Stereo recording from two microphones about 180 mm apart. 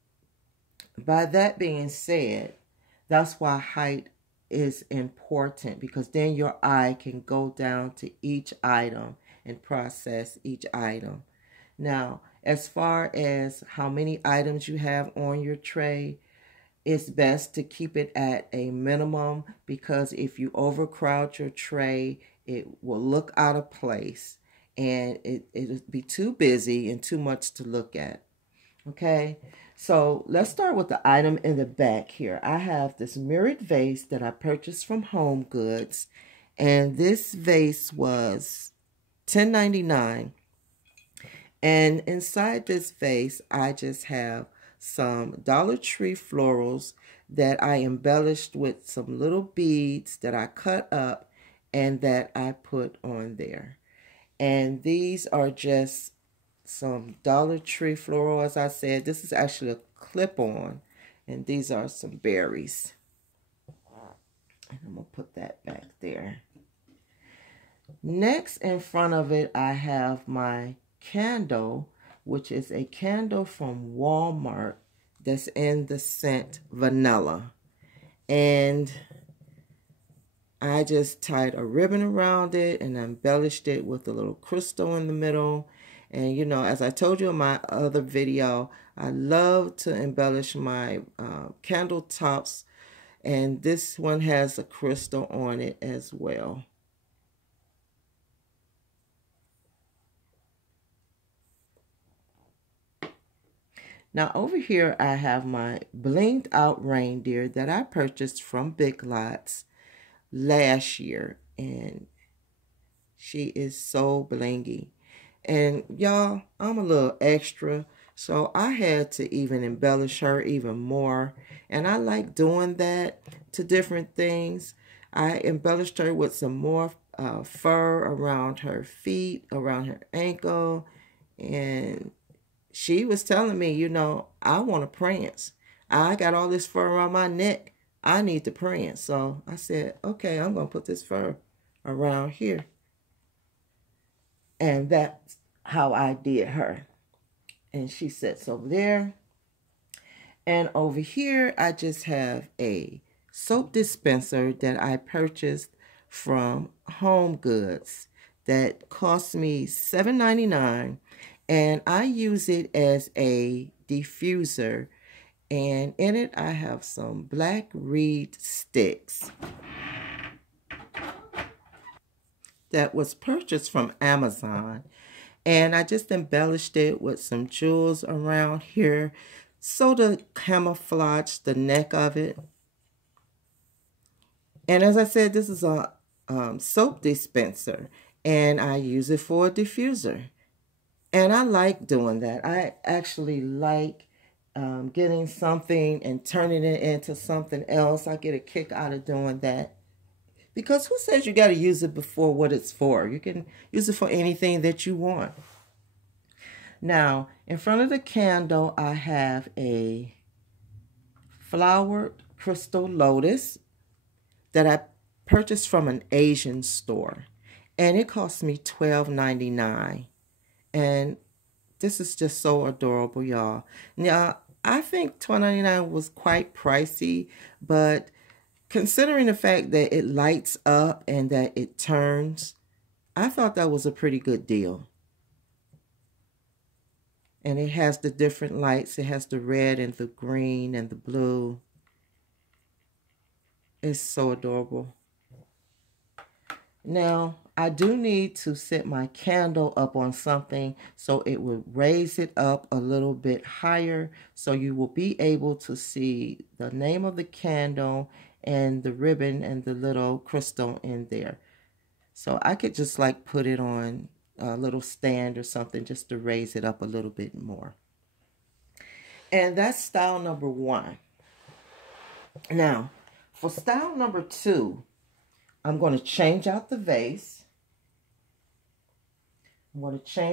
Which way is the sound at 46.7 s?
50° right (ahead or behind).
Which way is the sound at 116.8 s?
45° right (ahead or behind).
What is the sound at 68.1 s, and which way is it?
Speech, 55° right (ahead or behind).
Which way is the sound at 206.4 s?
55° right (ahead or behind).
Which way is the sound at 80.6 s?
45° right (ahead or behind).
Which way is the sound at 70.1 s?
50° right (ahead or behind).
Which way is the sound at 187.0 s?
45° right (ahead or behind).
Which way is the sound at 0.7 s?
55° right (ahead or behind).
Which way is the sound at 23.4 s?
50° right (ahead or behind).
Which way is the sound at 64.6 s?
45° right (ahead or behind).